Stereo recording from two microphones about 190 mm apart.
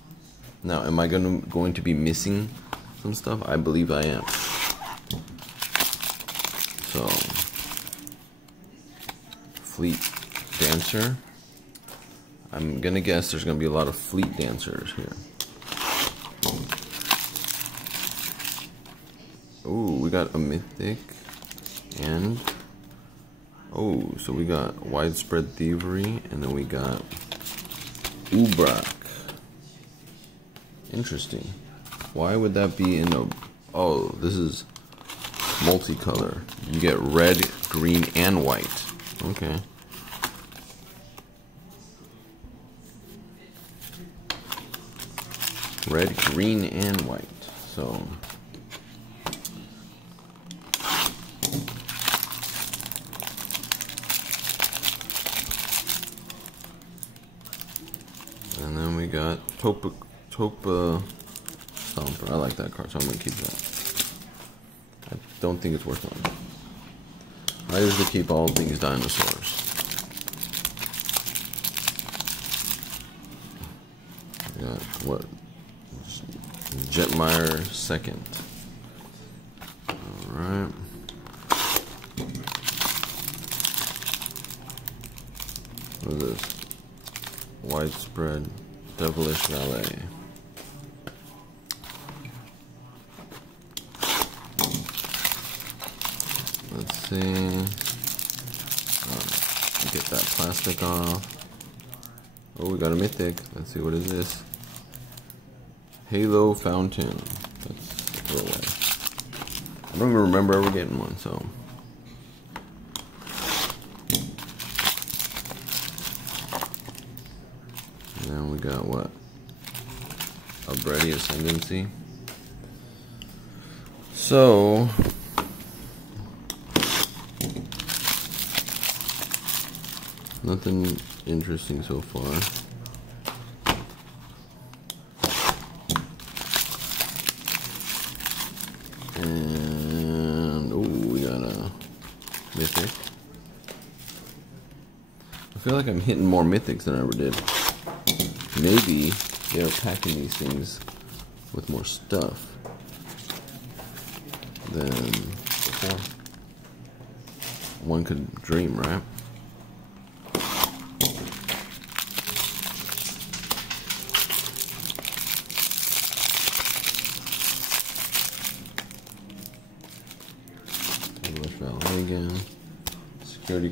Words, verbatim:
Now, am I gonna, going to be missing some stuff? I believe I am. So, Fleet Dancer. I'm gonna guess there's gonna be a lot of Fleet Dancers here. Ooh, we got a Mythic. And, oh, so we got Widespread Thievery, and then we got Ubrak. Interesting. Why would that be in a... Oh, this is multicolor. You get red, green, and white. Okay. Red, green, and white. So... And then we got Topa... Topa Stomper. I like that card, so I'm going to keep that. I don't think it's worth one. I usually keep all things dinosaurs. We got, what? Jetmire second. Alright. What is this? Widespread Devilish Valet. Let's see. Um, get that plastic off. Oh, we got a Mythic. Let's see, what is this? Halo Fountain. That's a throwaway. I don't even remember ever getting one, so. And then we got what? Albredi Ascendancy. So. Nothing interesting so far. And oh, we got a Mythic. I feel like I'm hitting more Mythics than I ever did. Maybe they're packing these things with more stuff than before. One could dream, right? Again, security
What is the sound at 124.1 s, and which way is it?
Speech, 10° right (ahead or behind).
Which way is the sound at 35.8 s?
15° left (ahead or behind).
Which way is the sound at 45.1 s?
10° left (ahead or behind).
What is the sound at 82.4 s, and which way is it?
Crushing, centre (ahead or behind).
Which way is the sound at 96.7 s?
20° right (ahead or behind).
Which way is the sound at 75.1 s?
20° right (ahead or behind).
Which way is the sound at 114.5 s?
5° right (ahead or behind).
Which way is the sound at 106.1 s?
20° right (ahead or behind).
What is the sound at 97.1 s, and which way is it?
Speech, 20° right (ahead or behind).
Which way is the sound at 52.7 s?
5° right (ahead or behind).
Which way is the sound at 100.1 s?
20° right (ahead or behind).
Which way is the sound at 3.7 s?
25° left (ahead or behind).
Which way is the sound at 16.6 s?
5° right (ahead or behind).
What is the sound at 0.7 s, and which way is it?
Speech, 20° left (ahead or behind).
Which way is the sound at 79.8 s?
5° right (ahead or behind).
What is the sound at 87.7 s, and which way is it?
Speech, 15° right (ahead or behind).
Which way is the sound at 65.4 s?
20° right (ahead or behind).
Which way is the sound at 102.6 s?
15° right (ahead or behind).